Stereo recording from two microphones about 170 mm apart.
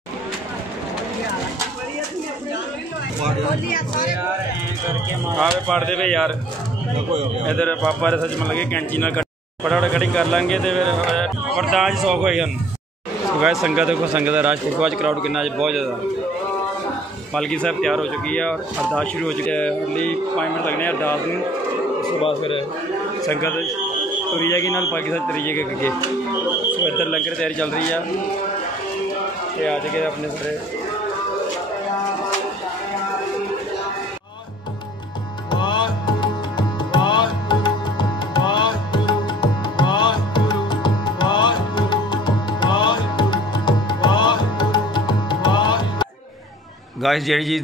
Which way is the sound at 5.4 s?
5° left (ahead or behind).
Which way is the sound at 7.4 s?
5° left (ahead or behind).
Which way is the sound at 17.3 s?
5° left (ahead or behind).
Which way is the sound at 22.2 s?
30° left (ahead or behind).